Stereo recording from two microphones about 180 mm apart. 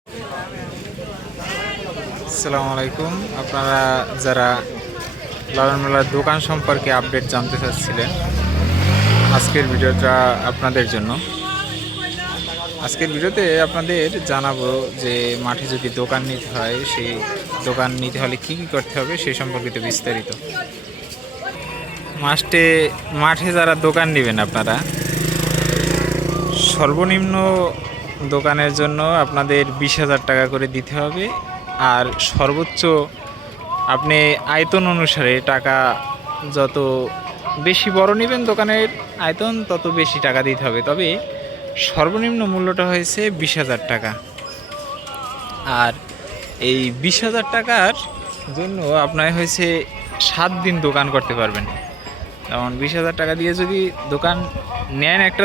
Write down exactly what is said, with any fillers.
আসসালামু আলাইকুম। আপনারা যারা লালন মেলার দোকান সম্পর্কে আপডেট জানতে চাচ্ছিলেন, আজকের ভিডিওটা আপনাদের জন্য। আজকের ভিডিওতে আপনাদের জানাবো যে মাঠে যদি দোকান নিতে হয়, সেই দোকান নিতে হলে কি কি করতে হবে সেই সম্পর্কিত বিস্তারিত। মাঠে মাঠে যারা দোকান নেবেন, আপনারা সর্বনিম্ন দোকানের জন্য আপনাদের বিশ হাজার টাকা করে দিতে হবে, আর সর্বোচ্চ আপনি আয়তন অনুসারে টাকা যত বেশি বড় নেবেন দোকানের আয়তন, তত বেশি টাকা দিতে হবে। তবে সর্বনিম্ন মূল্যটা হয়েছে বিশ হাজার টাকা। আর এই বিশ হাজার টাকার জন্য আপনার হয়েছে সাত দিন দোকান করতে পারবেন। যেমন বিশ হাজার টাকা দিয়ে যদি দোকান নেন একটা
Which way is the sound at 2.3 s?
5° left (ahead or behind).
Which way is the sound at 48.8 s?
25° right (ahead or behind).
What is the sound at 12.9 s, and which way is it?
Speech, 5° left (ahead or behind).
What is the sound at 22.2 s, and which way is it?
A man's voice, 5° left (ahead or behind).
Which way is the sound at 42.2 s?
5° left (ahead or behind).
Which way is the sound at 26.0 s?
10° right (ahead or behind).